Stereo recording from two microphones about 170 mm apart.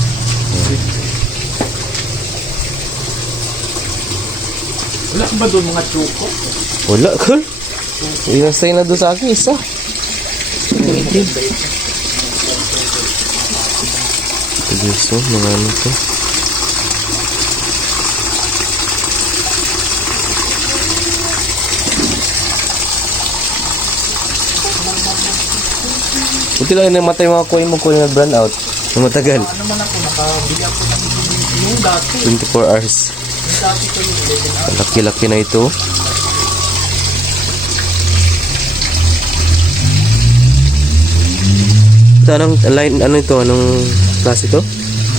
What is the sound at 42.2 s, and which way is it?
Speech, centre (ahead or behind).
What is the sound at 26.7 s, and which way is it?
Speech, centre (ahead or behind).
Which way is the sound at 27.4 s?
20° left (ahead or behind).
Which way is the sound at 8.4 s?
15° right (ahead or behind).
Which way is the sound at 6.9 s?
5° right (ahead or behind).